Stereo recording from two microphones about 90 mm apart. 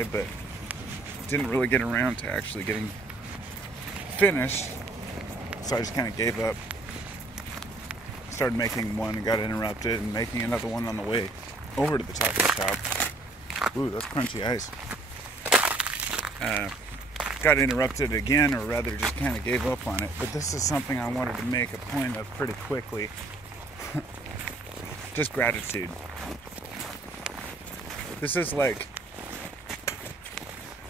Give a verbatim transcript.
but didn't really get around to actually getting finished, so I just kind of gave up. Started making one and got interrupted, and making another one on the way over to the taco shop. Ooh, that's crunchy ice. Uh, got interrupted again, or rather just kind of gave up on it. But this is something I wanted to make a point of pretty quickly. Just gratitude. This is like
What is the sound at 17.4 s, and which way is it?
Speech, 25° left (ahead or behind).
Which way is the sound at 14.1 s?
55° left (ahead or behind).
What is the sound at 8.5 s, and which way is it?
Speech, 40° left (ahead or behind).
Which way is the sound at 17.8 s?
40° left (ahead or behind).